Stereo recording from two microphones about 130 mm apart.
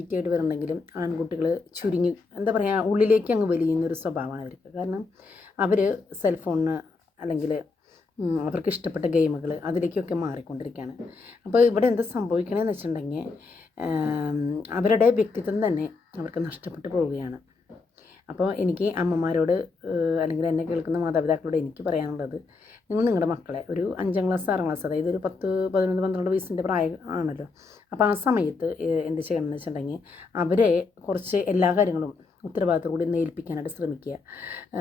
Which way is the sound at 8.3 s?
20° right (ahead or behind).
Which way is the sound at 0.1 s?
15° right (ahead or behind).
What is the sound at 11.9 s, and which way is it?
Speech, 15° right (ahead or behind).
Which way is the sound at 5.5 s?
15° right (ahead or behind).